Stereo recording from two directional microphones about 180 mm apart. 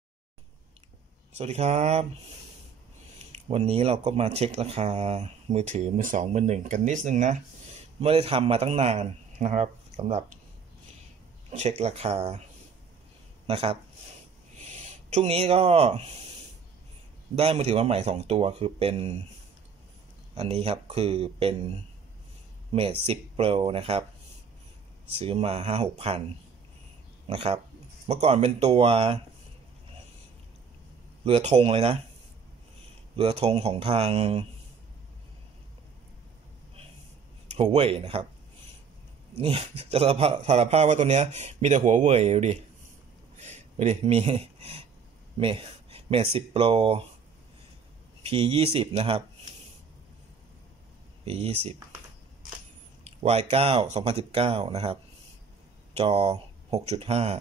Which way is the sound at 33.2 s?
35° right (ahead or behind).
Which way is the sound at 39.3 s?
35° right (ahead or behind).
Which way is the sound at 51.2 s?
30° right (ahead or behind).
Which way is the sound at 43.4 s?
40° right (ahead or behind).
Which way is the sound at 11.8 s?
35° right (ahead or behind).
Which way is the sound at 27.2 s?
30° right (ahead or behind).